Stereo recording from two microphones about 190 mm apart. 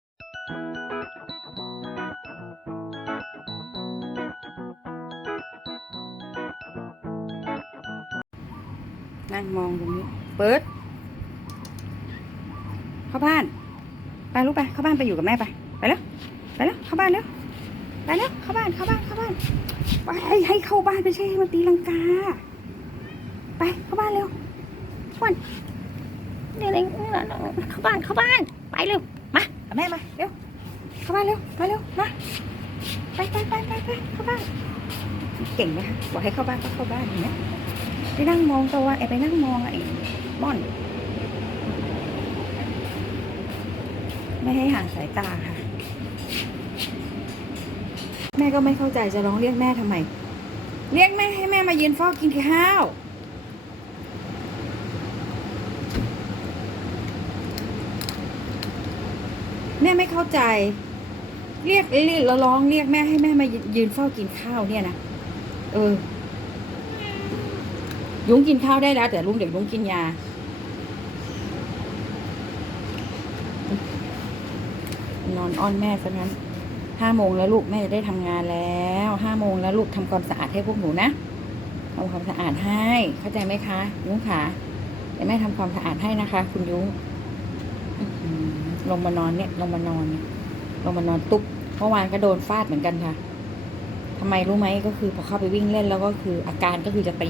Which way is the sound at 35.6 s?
15° right (ahead or behind).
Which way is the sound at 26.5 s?
10° right (ahead or behind).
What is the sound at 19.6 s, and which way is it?
Speech, 15° right (ahead or behind).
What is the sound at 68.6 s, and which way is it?
Speech, 30° right (ahead or behind).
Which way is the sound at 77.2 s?
10° right (ahead or behind).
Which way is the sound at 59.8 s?
40° right (ahead or behind).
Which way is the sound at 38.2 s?
10° right (ahead or behind).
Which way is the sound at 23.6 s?
10° right (ahead or behind).